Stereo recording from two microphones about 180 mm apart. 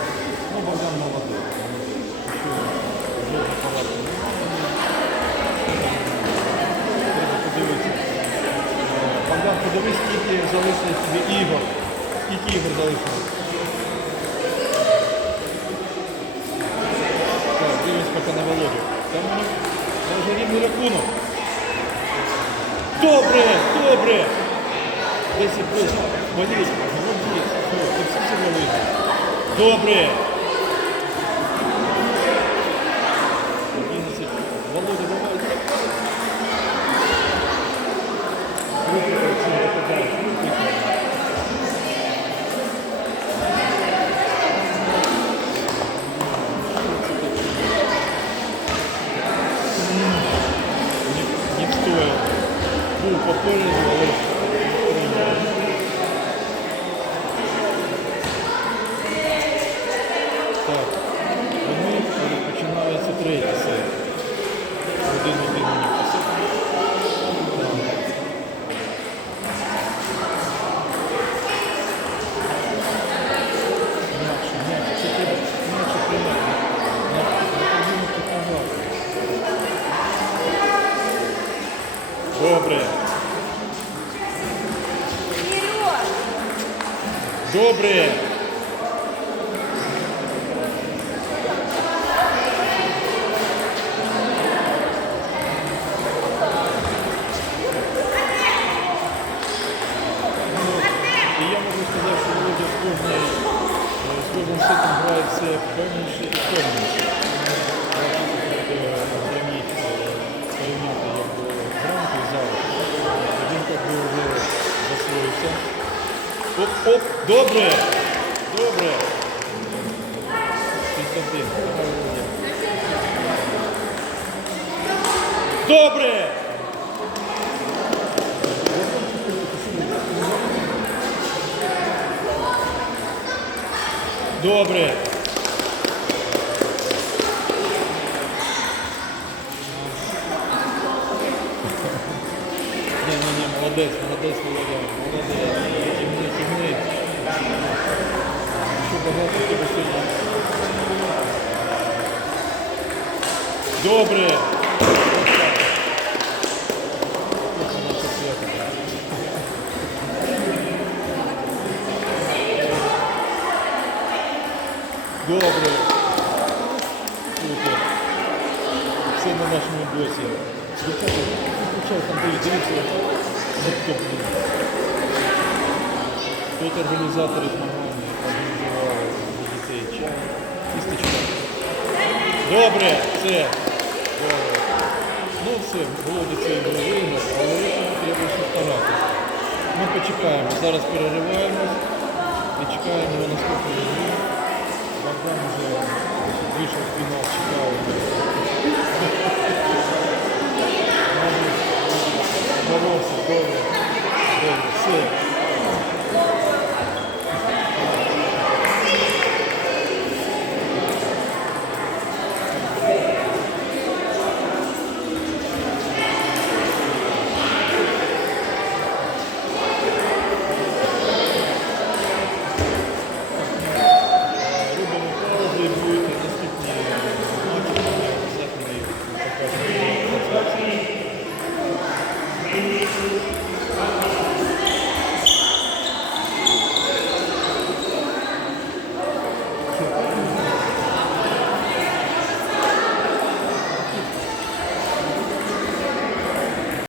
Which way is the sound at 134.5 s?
45° right (ahead or behind).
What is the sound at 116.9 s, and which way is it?
Speech, 40° right (ahead or behind).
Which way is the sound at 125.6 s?
40° right (ahead or behind).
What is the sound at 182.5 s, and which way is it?
Speech, 45° right (ahead or behind).